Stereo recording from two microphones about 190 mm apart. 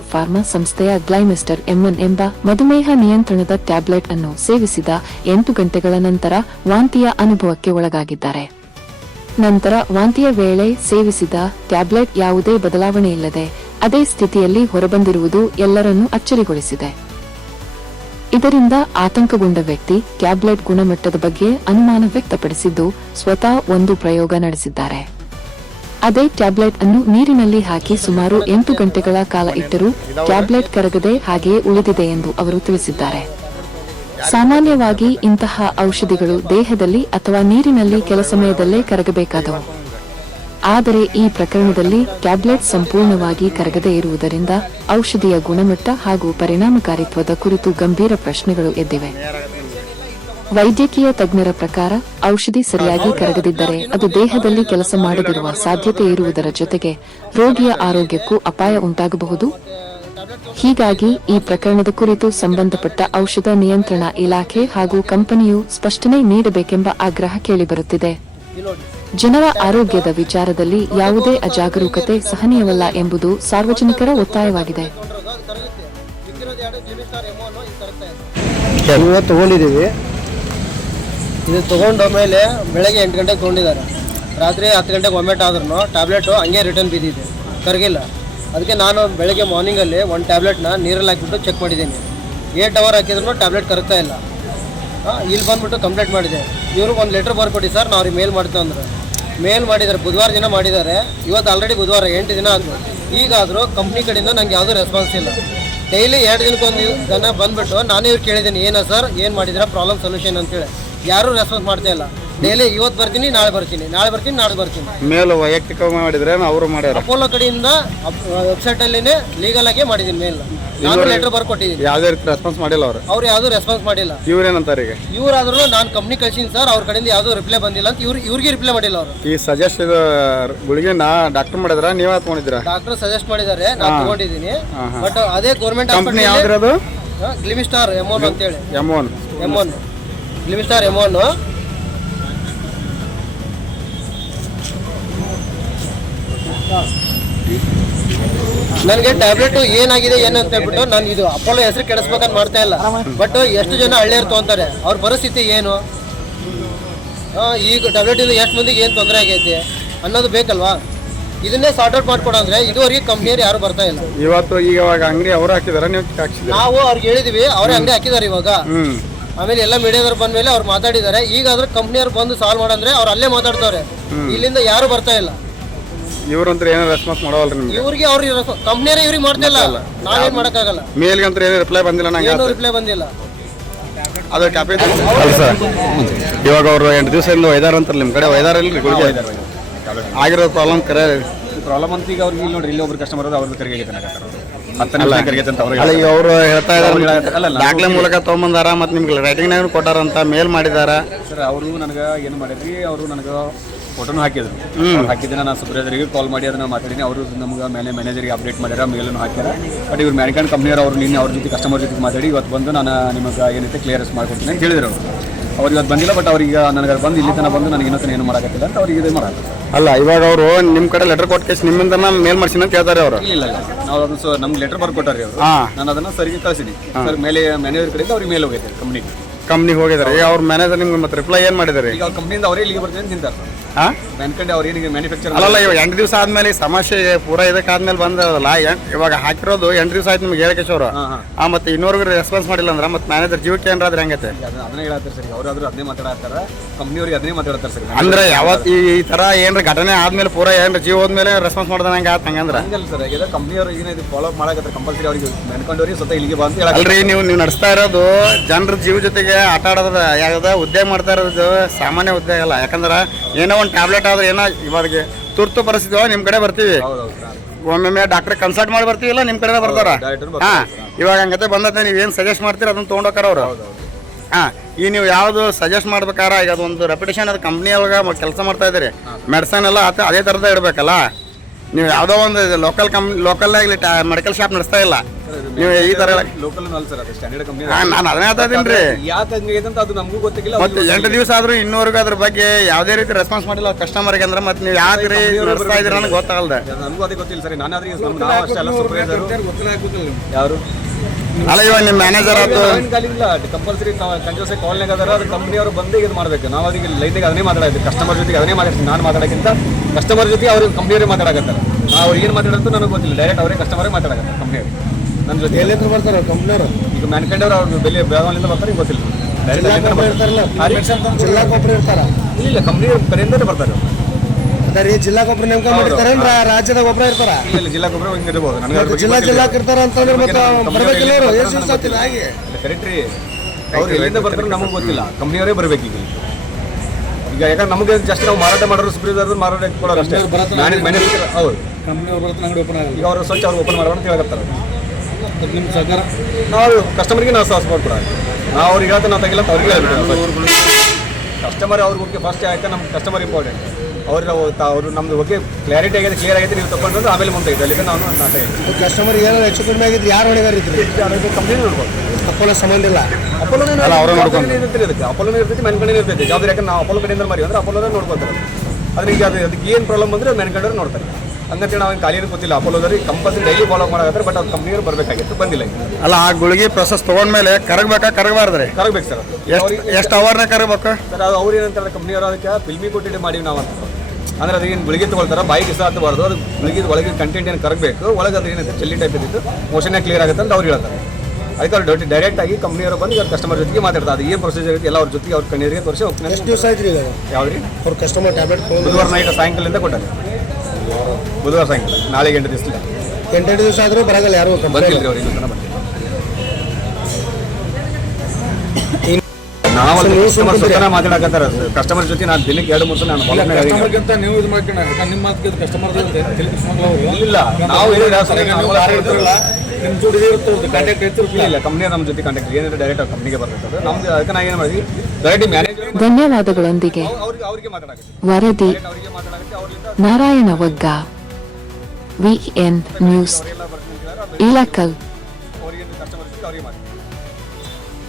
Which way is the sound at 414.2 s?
65° left (ahead or behind).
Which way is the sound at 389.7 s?
Centre (ahead or behind).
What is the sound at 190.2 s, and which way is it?
A man's voice, centre (ahead or behind).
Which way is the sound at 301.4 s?
15° left (ahead or behind).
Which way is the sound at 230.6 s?
5° left (ahead or behind).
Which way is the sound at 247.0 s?
5° right (ahead or behind).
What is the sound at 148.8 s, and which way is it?
Speech, 5° left (ahead or behind).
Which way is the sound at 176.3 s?
5° left (ahead or behind).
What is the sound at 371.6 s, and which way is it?
A man's voice, centre (ahead or behind).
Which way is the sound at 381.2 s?
Centre (ahead or behind).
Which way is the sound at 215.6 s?
5° left (ahead or behind).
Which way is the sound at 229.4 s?
10° left (ahead or behind).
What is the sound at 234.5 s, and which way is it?
Speech, centre (ahead or behind).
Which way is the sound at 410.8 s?
5° left (ahead or behind).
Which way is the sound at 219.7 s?
10° left (ahead or behind).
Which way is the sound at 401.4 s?
Centre (ahead or behind).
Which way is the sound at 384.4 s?
Centre (ahead or behind).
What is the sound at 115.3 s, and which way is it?
A man's voice, 5° left (ahead or behind).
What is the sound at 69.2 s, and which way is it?
Speech, centre (ahead or behind).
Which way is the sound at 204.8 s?
5° left (ahead or behind).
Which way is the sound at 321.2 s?
65° left (ahead or behind).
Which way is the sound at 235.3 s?
10° left (ahead or behind).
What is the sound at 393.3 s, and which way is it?
A man's voice, 5° right (ahead or behind).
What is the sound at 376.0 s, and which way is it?
A man's voice, 15° left (ahead or behind).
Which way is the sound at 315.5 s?
65° left (ahead or behind).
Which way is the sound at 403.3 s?
60° left (ahead or behind).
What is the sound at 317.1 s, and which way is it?
Speech, centre (ahead or behind).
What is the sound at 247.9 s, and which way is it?
A man's voice, 10° left (ahead or behind).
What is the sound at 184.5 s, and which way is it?
A man's voice, centre (ahead or behind).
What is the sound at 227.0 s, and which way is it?
A man's voice, centre (ahead or behind).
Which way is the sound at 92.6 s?
5° left (ahead or behind).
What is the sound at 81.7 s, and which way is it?
Speech, 5° left (ahead or behind).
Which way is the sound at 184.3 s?
Centre (ahead or behind).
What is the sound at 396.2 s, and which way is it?
Speech, 65° left (ahead or behind).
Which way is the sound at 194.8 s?
Centre (ahead or behind).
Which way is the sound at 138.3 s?
5° left (ahead or behind).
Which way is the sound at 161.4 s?
5° left (ahead or behind).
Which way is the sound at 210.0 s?
Centre (ahead or behind).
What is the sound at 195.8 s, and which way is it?
A man's voice, 15° left (ahead or behind).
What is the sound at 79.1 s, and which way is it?
Speech, 15° left (ahead or behind).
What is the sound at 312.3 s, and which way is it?
Speech, centre (ahead or behind).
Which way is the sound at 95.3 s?
5° left (ahead or behind).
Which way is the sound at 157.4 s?
Centre (ahead or behind).